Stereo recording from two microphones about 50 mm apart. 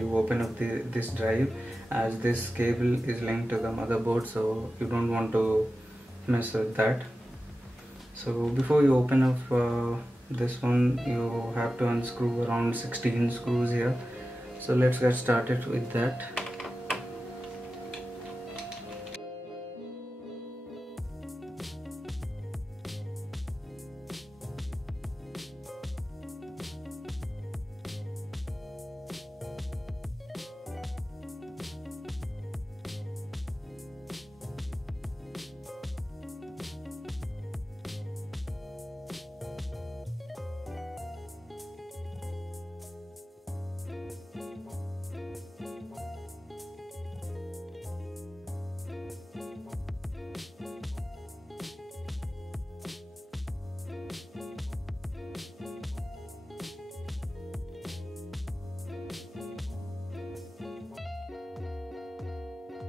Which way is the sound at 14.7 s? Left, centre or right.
Right.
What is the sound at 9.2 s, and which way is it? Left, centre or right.
Speech, centre.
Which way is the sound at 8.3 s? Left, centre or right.
Centre.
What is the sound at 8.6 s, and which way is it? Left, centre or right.
Speech, right.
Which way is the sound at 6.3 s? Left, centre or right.
Right.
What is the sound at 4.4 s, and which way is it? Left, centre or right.
Speech, centre.